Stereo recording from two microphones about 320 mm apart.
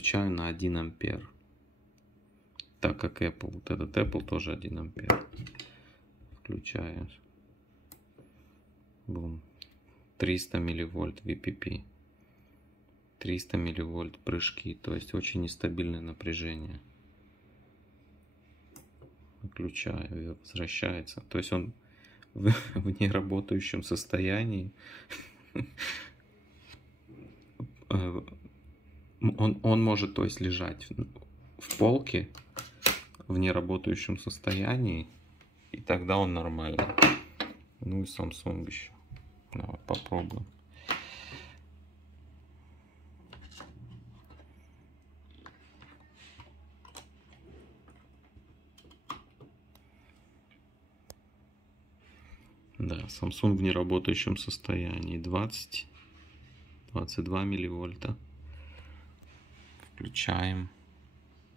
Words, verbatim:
Включаю на один ампер. Так как Apple. Вот этот Apple тоже один ампер. Включаю. Бум. триста милливольт ви пи пи. триста милливольт прыжки. То есть очень нестабильное напряжение. Выключаю. Возвращается. То есть он в, в неработающем состоянии. Он, он может, то есть, лежать в полке в неработающем состоянии, и тогда он нормальный. Ну и Samsung еще. Давай попробуем. Да, Samsung в неработающем состоянии. двадцать, двадцать два милливольта. Включаем.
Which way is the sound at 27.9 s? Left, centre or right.
Centre.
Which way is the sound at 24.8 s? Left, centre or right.
Centre.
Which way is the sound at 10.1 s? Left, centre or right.
Centre.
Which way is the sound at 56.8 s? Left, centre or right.
Centre.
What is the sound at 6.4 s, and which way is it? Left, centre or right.
Speech, centre.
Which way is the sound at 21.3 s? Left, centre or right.
Centre.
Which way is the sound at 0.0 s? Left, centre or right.
Centre.